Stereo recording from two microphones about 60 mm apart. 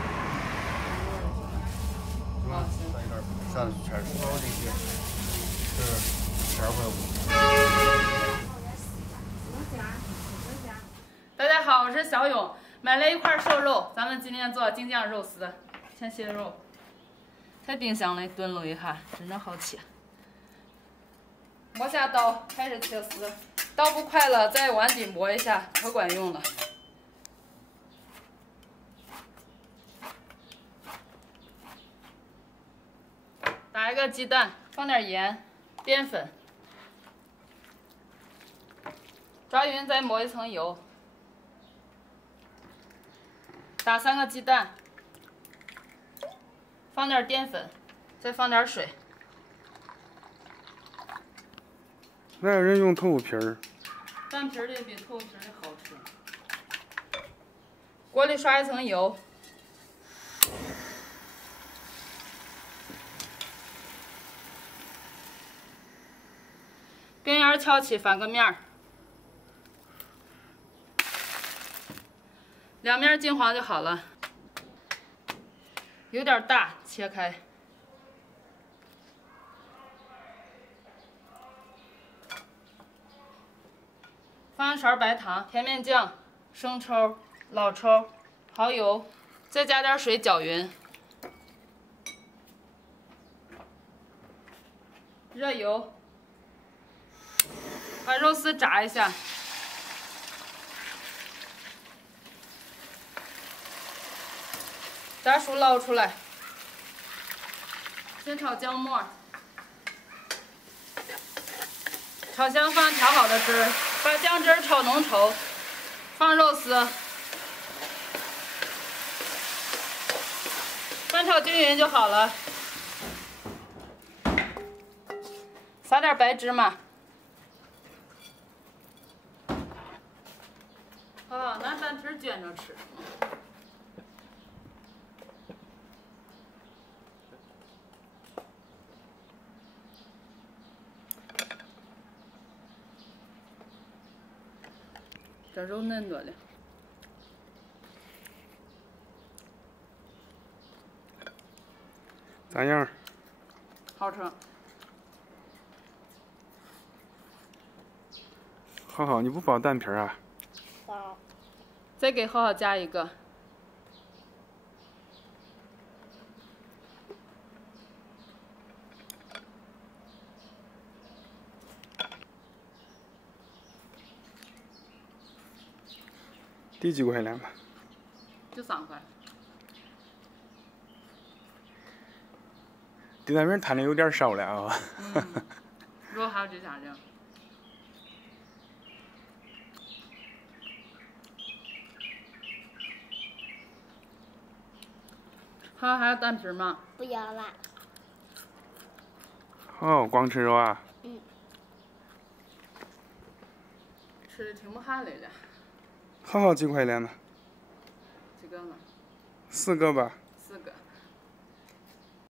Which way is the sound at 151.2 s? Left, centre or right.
Right.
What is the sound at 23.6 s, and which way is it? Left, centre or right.
Dishes, centre.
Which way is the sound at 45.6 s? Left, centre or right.
Centre.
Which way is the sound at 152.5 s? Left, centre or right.
Right.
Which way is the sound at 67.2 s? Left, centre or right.
Centre.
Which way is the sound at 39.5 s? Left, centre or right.
Centre.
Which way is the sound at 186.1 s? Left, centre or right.
Centre.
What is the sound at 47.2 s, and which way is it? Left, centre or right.
A woman's voice, centre.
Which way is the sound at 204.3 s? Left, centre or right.
Centre.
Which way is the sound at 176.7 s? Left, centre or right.
Centre.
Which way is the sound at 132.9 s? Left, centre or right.
Centre.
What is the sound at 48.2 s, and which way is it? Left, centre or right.
Speech, left.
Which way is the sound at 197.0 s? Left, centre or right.
Centre.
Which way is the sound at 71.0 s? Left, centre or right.
Centre.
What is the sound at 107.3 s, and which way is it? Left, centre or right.
Water, centre.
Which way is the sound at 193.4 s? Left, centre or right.
Centre.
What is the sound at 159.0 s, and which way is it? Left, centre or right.
Speech, right.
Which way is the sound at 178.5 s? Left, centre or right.
Centre.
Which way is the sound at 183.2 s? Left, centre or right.
Centre.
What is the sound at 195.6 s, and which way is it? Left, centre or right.
A woman's voice, right.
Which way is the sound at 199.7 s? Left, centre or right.
Right.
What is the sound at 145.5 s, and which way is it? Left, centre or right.
Speech, right.